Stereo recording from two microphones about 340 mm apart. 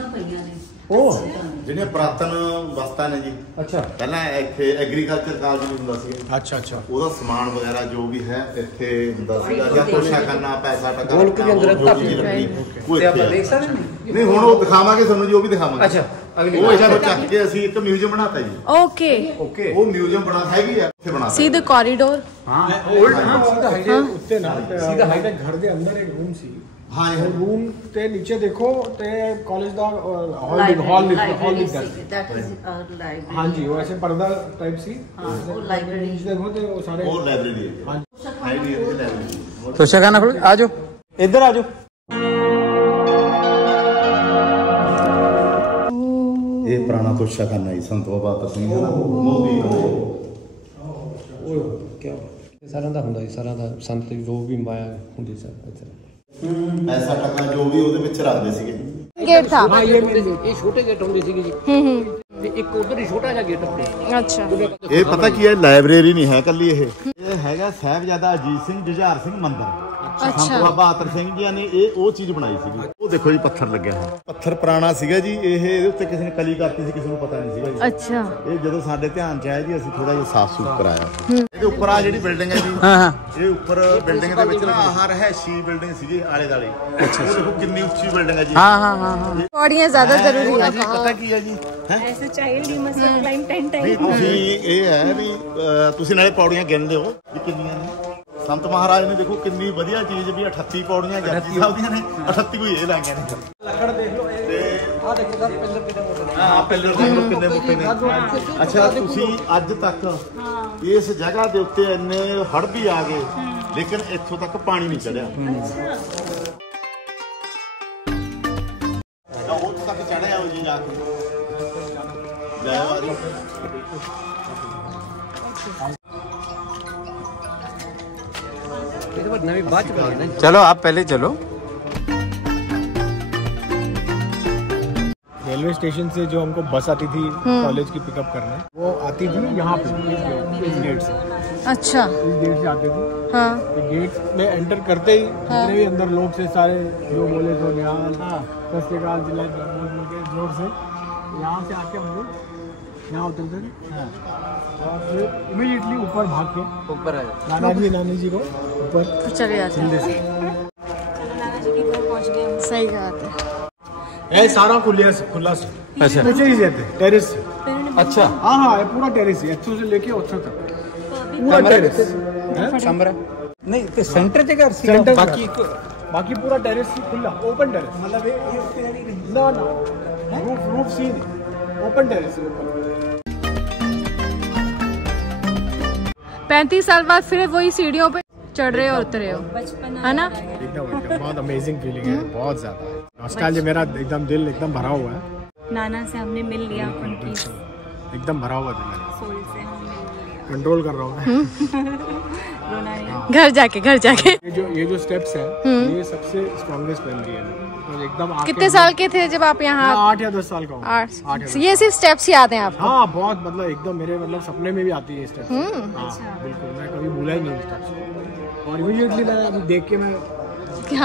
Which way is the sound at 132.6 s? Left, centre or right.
Centre.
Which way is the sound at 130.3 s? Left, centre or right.
Centre.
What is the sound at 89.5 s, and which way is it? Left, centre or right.
A woman's voice, centre.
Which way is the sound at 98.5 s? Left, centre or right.
Centre.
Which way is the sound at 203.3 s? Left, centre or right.
Centre.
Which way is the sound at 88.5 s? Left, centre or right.
Centre.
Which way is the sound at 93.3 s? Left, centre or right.
Centre.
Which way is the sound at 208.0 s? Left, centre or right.
Centre.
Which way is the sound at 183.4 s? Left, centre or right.
Centre.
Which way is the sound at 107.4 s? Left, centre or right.
Left.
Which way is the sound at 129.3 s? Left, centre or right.
Left.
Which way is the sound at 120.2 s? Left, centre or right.
Centre.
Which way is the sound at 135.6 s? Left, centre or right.
Centre.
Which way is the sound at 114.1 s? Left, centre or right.
Centre.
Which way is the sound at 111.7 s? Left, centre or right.
Centre.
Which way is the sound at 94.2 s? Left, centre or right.
Centre.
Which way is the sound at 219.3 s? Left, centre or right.
Right.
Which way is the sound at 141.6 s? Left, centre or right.
Centre.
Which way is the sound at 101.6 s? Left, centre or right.
Centre.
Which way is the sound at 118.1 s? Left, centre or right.
Centre.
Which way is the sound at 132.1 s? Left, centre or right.
Centre.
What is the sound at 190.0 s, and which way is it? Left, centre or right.
A man's voice, centre.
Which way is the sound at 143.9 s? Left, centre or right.
Left.